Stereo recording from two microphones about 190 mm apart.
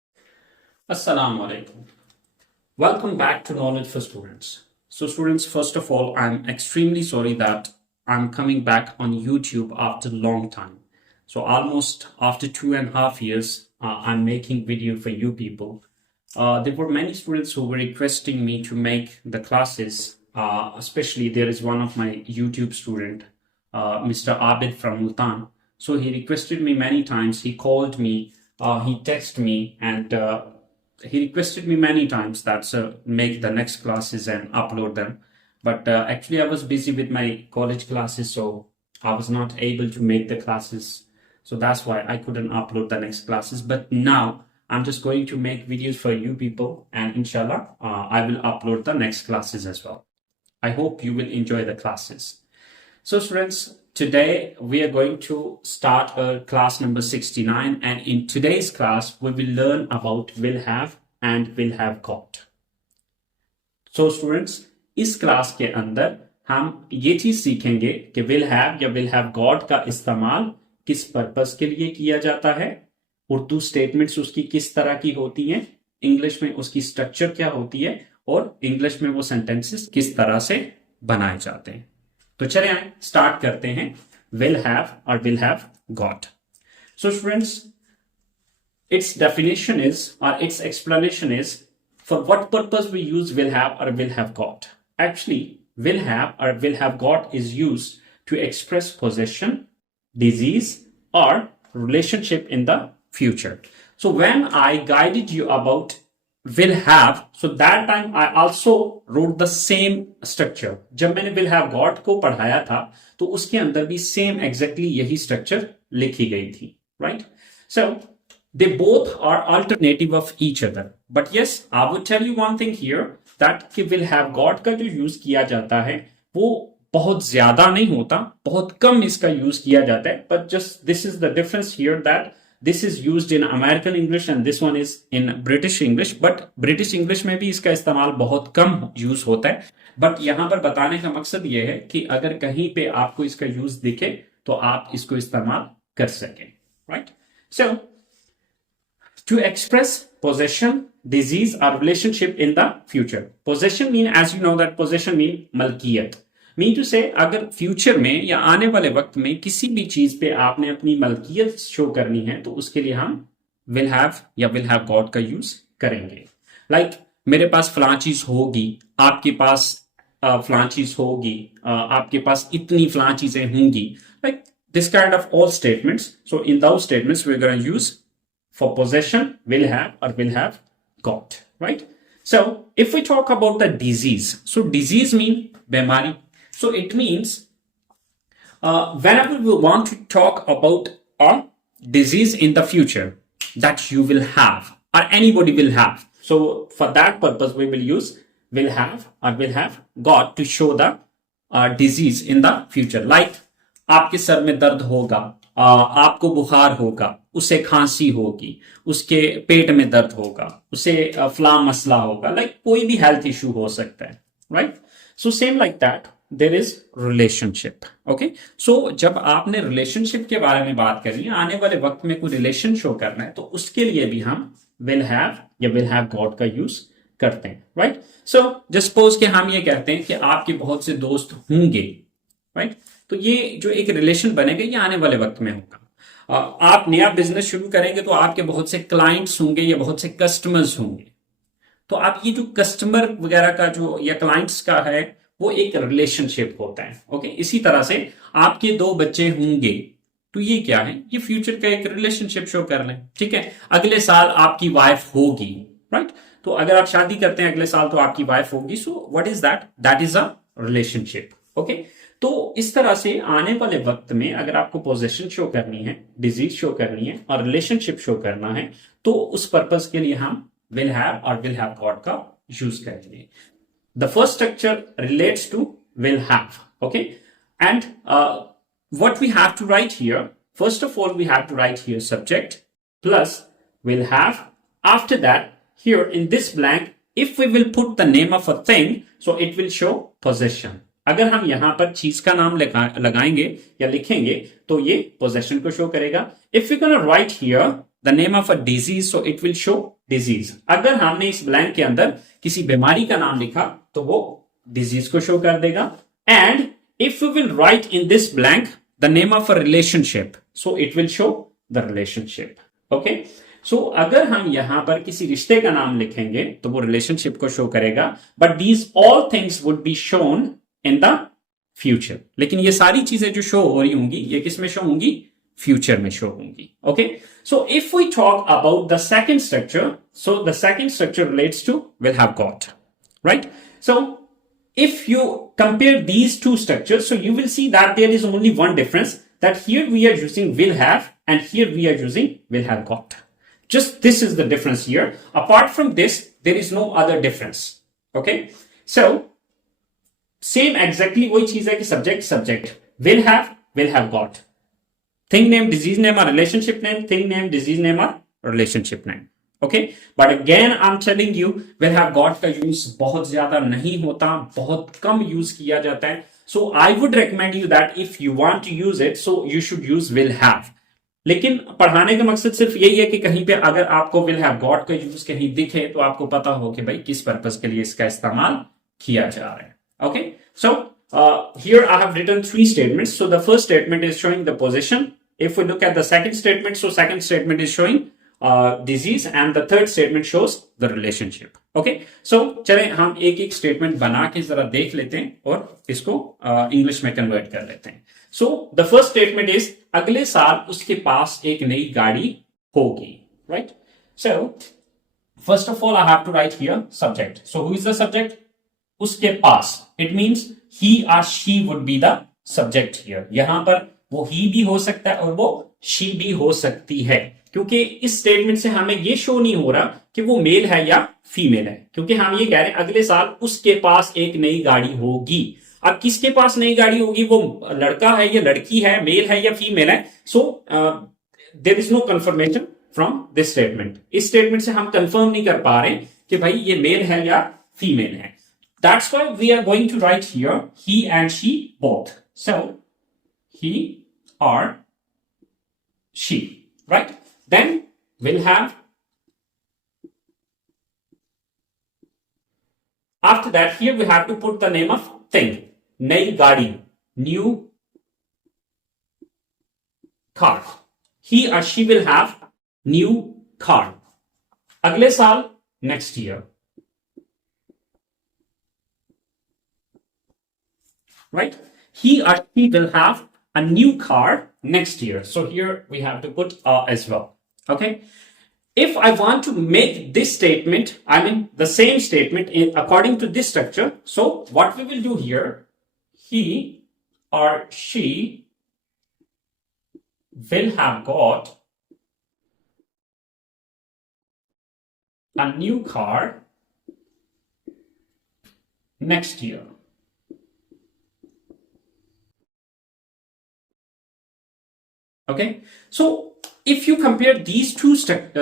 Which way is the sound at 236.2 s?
60° right (ahead or behind).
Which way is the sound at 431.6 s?
45° right (ahead or behind).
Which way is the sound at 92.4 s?
55° right (ahead or behind).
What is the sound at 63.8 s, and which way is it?
Speech, 50° right (ahead or behind).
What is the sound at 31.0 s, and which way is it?
Speech, 65° right (ahead or behind).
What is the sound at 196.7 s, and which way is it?
Speech, 50° right (ahead or behind).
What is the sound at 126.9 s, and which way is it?
Speech, 45° right (ahead or behind).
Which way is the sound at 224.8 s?
50° right (ahead or behind).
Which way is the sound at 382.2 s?
45° right (ahead or behind).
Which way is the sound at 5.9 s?
75° right (ahead or behind).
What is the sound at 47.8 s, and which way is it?
Speech, 55° right (ahead or behind).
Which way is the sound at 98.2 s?
50° right (ahead or behind).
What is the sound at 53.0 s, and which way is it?
Speech, 65° right (ahead or behind).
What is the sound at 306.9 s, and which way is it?
Speech, 40° right (ahead or behind).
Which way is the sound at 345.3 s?
60° right (ahead or behind).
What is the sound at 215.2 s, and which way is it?
Speech, 45° right (ahead or behind).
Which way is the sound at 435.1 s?
50° right (ahead or behind).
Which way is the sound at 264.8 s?
50° right (ahead or behind).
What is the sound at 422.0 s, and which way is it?
Speech, 45° right (ahead or behind).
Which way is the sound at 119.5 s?
65° right (ahead or behind).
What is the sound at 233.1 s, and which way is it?
Speech, 55° right (ahead or behind).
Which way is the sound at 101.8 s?
40° right (ahead or behind).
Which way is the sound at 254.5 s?
65° right (ahead or behind).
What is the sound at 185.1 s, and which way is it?
Speech, 80° right.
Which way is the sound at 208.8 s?
60° right (ahead or behind).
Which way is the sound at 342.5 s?
50° right (ahead or behind).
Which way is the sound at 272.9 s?
65° right (ahead or behind).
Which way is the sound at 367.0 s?
60° right (ahead or behind).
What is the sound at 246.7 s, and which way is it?
Speech, 55° right (ahead or behind).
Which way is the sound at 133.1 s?
50° right (ahead or behind).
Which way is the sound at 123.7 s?
50° right (ahead or behind).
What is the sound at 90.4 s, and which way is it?
Speech, 55° right (ahead or behind).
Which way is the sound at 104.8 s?
55° right (ahead or behind).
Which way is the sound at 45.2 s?
55° right (ahead or behind).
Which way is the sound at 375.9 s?
70° right (ahead or behind).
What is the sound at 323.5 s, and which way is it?
Speech, 60° right (ahead or behind).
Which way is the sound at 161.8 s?
50° right (ahead or behind).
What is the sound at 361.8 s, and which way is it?
Speech, 65° right (ahead or behind).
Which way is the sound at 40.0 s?
60° right (ahead or behind).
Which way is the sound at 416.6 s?
50° right (ahead or behind).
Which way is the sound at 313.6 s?
50° right (ahead or behind).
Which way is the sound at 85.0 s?
50° right (ahead or behind).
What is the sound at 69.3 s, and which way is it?
Speech, 45° right (ahead or behind).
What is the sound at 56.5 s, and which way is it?
Speech, 60° right (ahead or behind).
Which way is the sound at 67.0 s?
60° right (ahead or behind).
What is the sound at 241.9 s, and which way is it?
Speech, 65° right (ahead or behind).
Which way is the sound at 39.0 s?
45° right (ahead or behind).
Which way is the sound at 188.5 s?
50° right (ahead or behind).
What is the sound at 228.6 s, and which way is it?
Speech, 65° right (ahead or behind).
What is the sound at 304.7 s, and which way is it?
Speech, 55° right (ahead or behind).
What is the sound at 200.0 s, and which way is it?
Speech, 45° right (ahead or behind).